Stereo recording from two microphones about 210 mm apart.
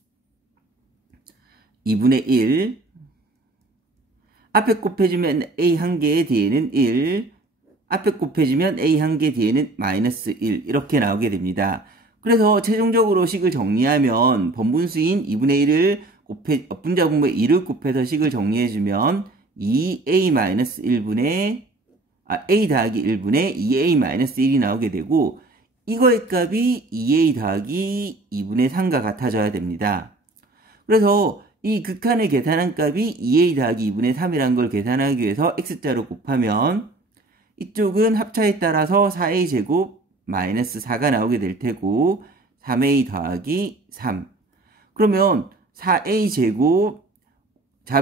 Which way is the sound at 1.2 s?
45° right (ahead or behind).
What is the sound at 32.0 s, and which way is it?
Speech, 45° right (ahead or behind).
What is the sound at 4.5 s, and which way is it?
Speech, 45° right (ahead or behind).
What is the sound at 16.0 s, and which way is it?
Speech, 45° right (ahead or behind).